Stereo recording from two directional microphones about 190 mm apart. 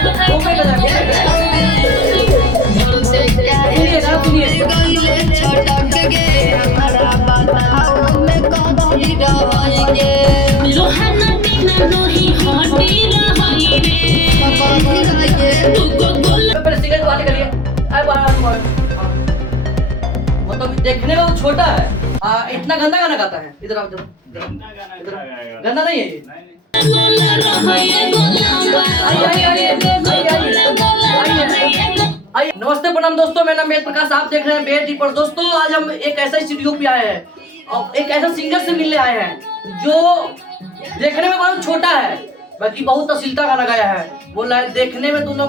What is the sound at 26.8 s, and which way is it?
Music, 35° left (ahead or behind).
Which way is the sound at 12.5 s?
25° left (ahead or behind).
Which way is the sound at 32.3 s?
5° right (ahead or behind).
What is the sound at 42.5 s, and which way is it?
A man's voice, 5° left (ahead or behind).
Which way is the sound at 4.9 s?
30° left (ahead or behind).